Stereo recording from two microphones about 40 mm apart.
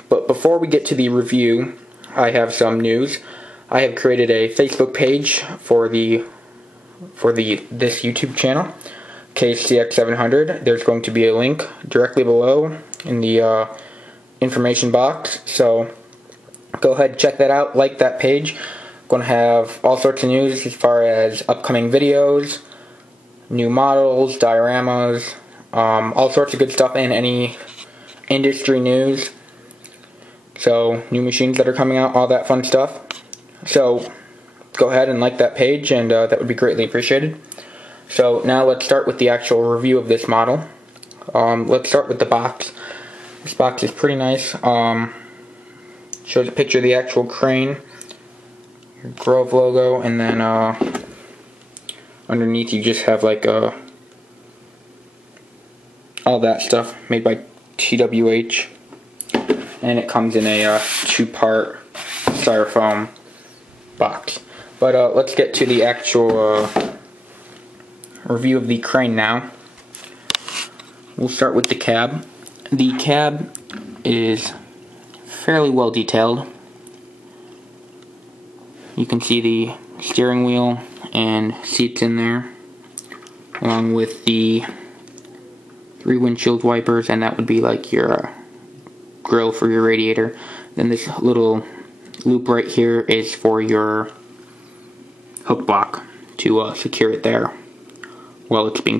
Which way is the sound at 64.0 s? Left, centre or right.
Right.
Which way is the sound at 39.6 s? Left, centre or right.
Right.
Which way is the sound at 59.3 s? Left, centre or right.
Right.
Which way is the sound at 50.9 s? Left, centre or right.
Right.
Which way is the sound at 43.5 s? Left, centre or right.
Right.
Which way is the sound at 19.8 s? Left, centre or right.
Right.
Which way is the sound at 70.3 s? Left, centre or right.
Centre.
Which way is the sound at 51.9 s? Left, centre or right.
Right.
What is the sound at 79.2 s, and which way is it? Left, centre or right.
Speech, right.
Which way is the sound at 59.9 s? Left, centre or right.
Right.